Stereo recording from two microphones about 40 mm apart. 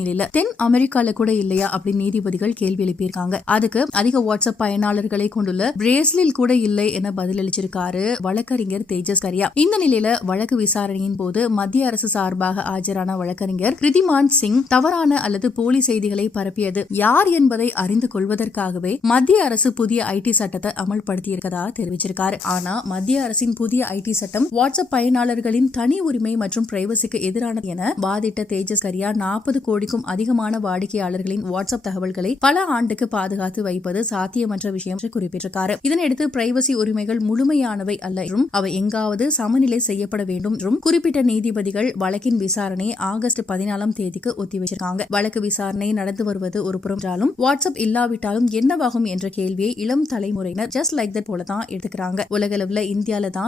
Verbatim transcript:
இல்ல தென் அமெரிக்கால கூட இல்லையா அப்படின்னு நீதிபதிகள் கேள்வி எழுப்பியிருக்காங்க. அதுக்கு அதிக வாட்ஸ்அப் பயனாளர்களை கொண்டுள்ள பிரேசிலில் கூட இல்லை என பதிலளிச்சிருக்காரு வழக்கறிஞர் தேஜஸ் கரியா. இந்த நிலையில வழக்கு விசாரணையின் போது மத்திய அரசு சார்பாக ஆஜரான வழக்கறிஞர் கிருதிமான் சிங் தவறான அல்லது போலி செய்திகளை பரப்பியது யார் என்பதை அறிந்து கொள்வதற்காகவே மத்திய அரசு புதிய ஐடி சட்டத்தை அமல்படுத்தியிருக்கதா தெரிவிச்சிருக்காரு. ஆனா மத்திய அரசின் புதிய ஐடி சட்டம் வாட்ஸ்அப் பயனாளர்களின் தனி உரிமை மற்றும் பிரைவசிக்கு எதிரானது என வாதிட்ட தேஜஸ் கரியா நாற்பது கோடிக்கும் அதிகமான வாடிக்கையாளர்களின் வாட்ஸ்அப் தகவல்களை பல ஆண்டுக்கு பாதுகாத்து வைப்பது சாத்தியமற்ற விஷயம் என்று குறிப்பிட்டிருக்காரு. இதனையடுத்து பிரைவசி உரிமைகள் முழுமையானவை அல்ல என்றும் அவை எங்காவது சமநிலை செய்யப்பட வேண்டும் என்றும் குறிப்பிட்ட நீதிபதிகள் வழக்கின் விசாரணையை ஆகஸ்ட் பதினாலாம் தேதிக்கு ஒத்திவைச்சிருக்காங்க. வழக்கு விசாரணை நடந்து வருவது ஒரு புறம் என்றாலும் வாட்ஸ்அப் இல்லாவிட்டாலும் என்னவாகும் என்ற கேள்வியை இளம் தலைமுறையினர் ஜஸ்ட் லைக் தட் போலதான் எடுத்துக்கிறாங்க. உலகளவில் இந்தியால தான்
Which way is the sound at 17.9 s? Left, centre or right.
Left.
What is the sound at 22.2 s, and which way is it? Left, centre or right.
Speech, left.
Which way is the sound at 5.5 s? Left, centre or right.
Left.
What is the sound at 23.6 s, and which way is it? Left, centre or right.
A woman's voice, left.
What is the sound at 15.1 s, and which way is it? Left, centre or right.
Speech, left.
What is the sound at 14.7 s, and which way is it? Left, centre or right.
Speech, left.